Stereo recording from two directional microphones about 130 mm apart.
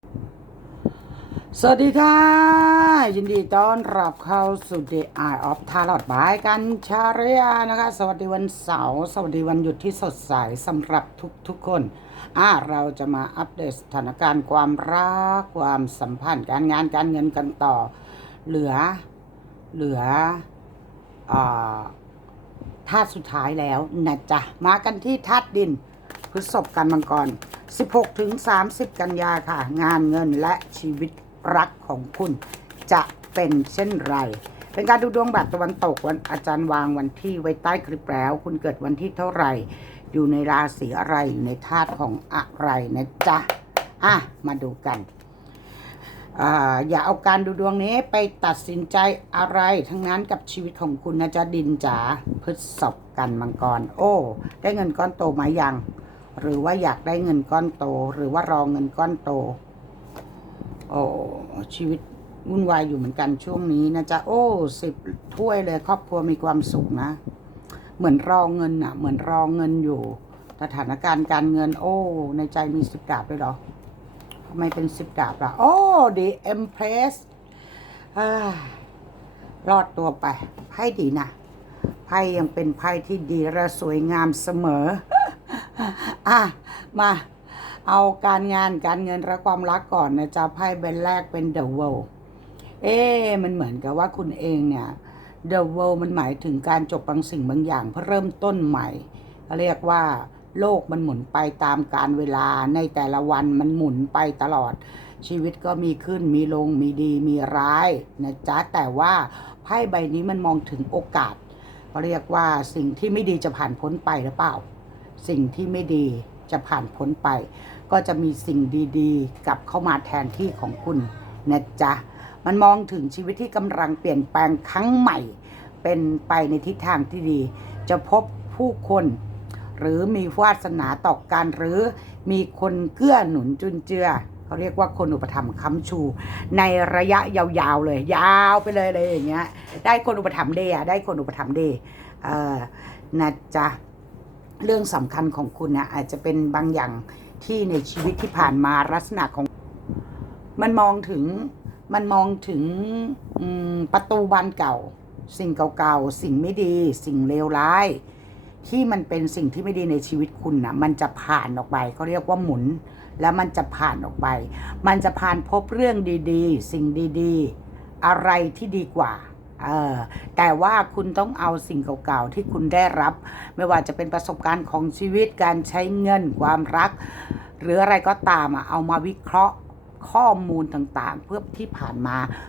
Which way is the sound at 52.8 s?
30° right (ahead or behind).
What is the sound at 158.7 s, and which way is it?
A woman's voice, 25° right (ahead or behind).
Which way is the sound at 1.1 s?
45° right (ahead or behind).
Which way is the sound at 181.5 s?
10° left (ahead or behind).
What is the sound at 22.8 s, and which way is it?
Speech, 40° right (ahead or behind).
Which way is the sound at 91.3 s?
40° right (ahead or behind).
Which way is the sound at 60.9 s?
40° right (ahead or behind).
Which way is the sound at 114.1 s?
35° right (ahead or behind).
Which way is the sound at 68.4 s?
35° right (ahead or behind).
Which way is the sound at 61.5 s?
50° right (ahead or behind).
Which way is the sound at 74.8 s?
30° right (ahead or behind).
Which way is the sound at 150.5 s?
20° right (ahead or behind).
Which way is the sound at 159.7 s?
20° right (ahead or behind).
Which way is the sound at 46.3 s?
30° right (ahead or behind).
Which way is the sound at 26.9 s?
20° right (ahead or behind).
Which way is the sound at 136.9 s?
10° right (ahead or behind).